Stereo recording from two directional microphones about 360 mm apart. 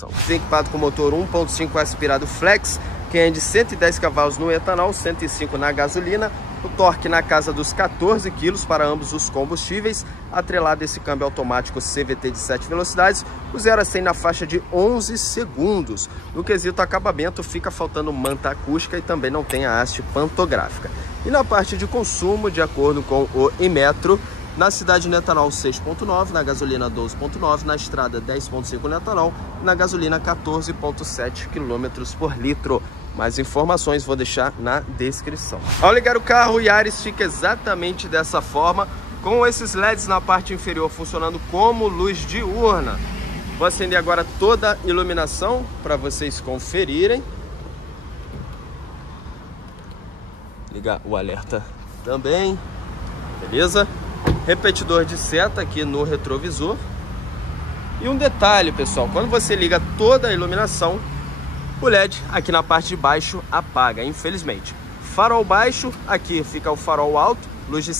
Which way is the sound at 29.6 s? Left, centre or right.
Centre.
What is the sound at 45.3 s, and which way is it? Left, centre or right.
Speech, centre.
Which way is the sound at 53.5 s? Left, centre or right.
Centre.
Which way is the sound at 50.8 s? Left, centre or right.
Centre.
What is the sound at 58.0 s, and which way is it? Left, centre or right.
Speech, centre.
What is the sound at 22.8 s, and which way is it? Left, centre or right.
Speech, centre.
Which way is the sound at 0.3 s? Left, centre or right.
Centre.